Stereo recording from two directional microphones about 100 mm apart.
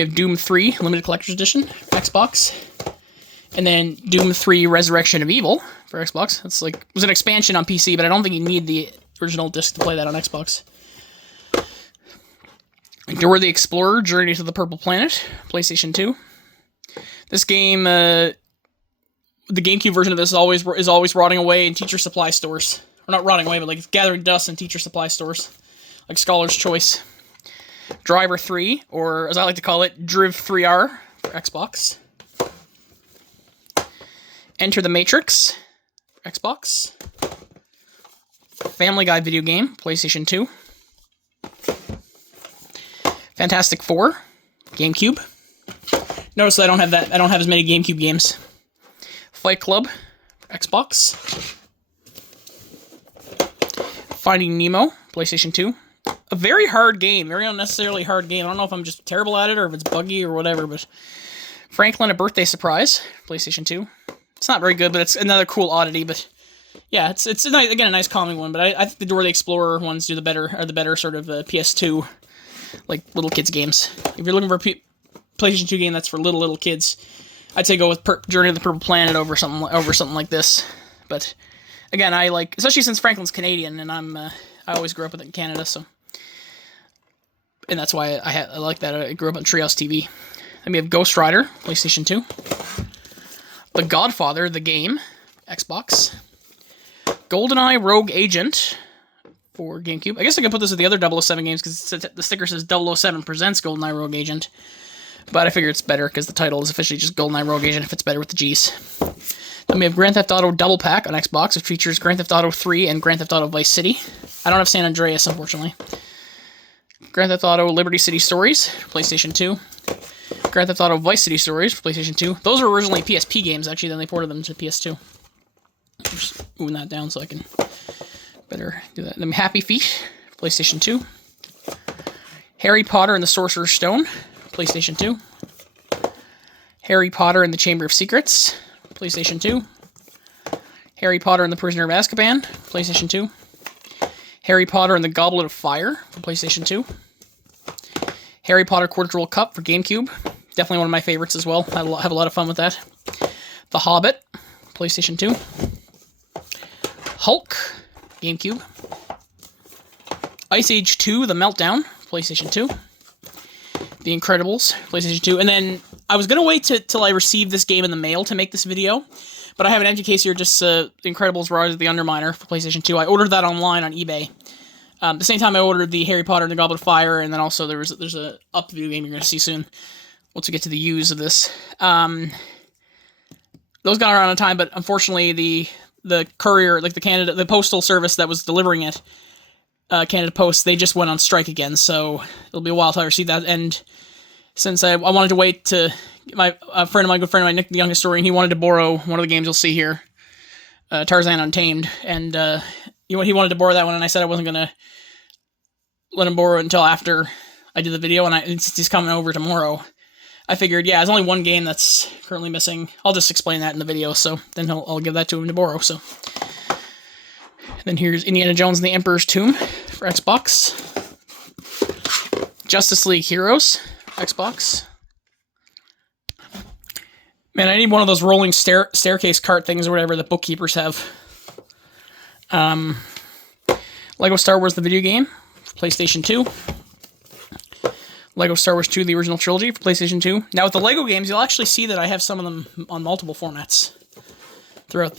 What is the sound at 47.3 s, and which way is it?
Speech, 90° left.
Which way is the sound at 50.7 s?
90° left.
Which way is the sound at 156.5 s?
60° left (ahead or behind).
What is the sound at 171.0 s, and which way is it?
Speech, 40° left (ahead or behind).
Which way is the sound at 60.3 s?
60° left (ahead or behind).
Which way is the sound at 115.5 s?
55° left (ahead or behind).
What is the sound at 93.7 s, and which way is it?
Speech, 40° left (ahead or behind).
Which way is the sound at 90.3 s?
30° left (ahead or behind).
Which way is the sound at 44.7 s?
45° left (ahead or behind).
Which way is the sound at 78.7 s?
25° left (ahead or behind).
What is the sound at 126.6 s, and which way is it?
Speech, 65° left (ahead or behind).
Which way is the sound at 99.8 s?
35° left (ahead or behind).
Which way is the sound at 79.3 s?
45° left (ahead or behind).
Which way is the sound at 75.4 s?
90° left.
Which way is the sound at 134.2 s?
55° left (ahead or behind).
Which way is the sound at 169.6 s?
90° left.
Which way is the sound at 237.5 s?
70° left (ahead or behind).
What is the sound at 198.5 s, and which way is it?
Speech, 30° left (ahead or behind).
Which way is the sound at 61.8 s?
30° left (ahead or behind).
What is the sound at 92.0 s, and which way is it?
Speech, 70° left (ahead or behind).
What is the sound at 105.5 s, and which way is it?
Speech, 30° left (ahead or behind).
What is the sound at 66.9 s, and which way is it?
Speech, 80° left.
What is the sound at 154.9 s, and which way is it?
Speech, 55° left (ahead or behind).